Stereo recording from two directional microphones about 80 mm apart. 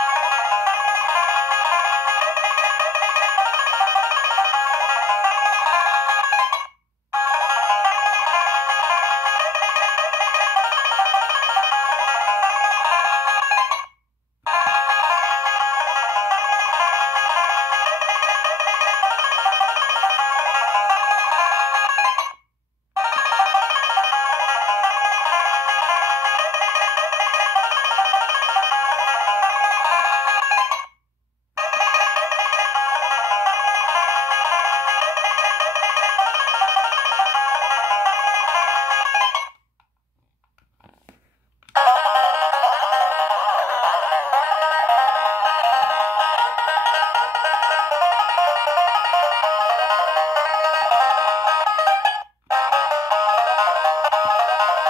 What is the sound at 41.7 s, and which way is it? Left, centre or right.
Music, right.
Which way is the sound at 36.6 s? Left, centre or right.
Right.